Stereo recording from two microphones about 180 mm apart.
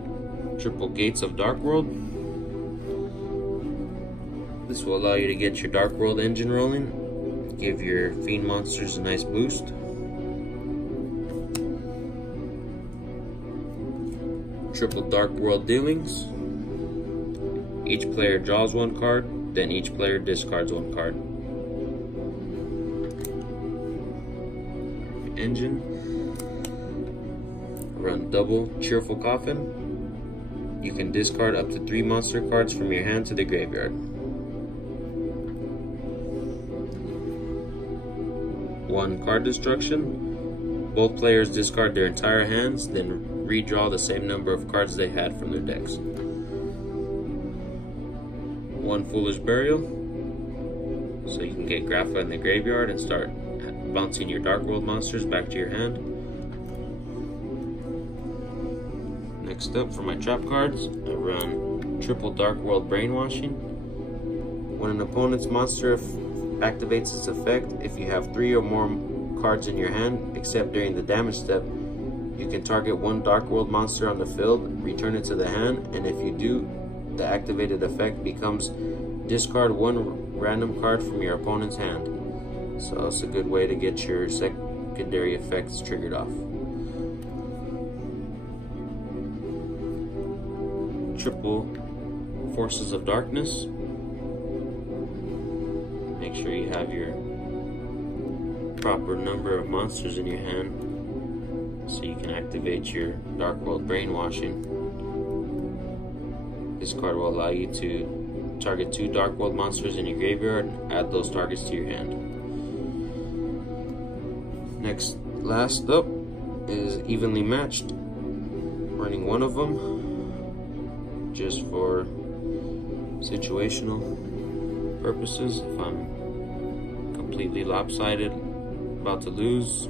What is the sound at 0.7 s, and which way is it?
Speech, 5° left (ahead or behind).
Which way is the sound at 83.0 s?
10° left (ahead or behind).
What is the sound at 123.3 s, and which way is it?
Speech, 10° left (ahead or behind).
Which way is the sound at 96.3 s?
10° left (ahead or behind).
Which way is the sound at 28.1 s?
10° left (ahead or behind).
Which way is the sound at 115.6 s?
5° left (ahead or behind).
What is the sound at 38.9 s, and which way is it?
Speech, 10° left (ahead or behind).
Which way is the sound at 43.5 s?
10° left (ahead or behind).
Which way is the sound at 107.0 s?
10° left (ahead or behind).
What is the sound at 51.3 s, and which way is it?
Speech, 10° left (ahead or behind).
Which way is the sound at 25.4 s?
5° left (ahead or behind).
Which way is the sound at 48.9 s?
10° left (ahead or behind).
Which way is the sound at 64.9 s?
5° left (ahead or behind).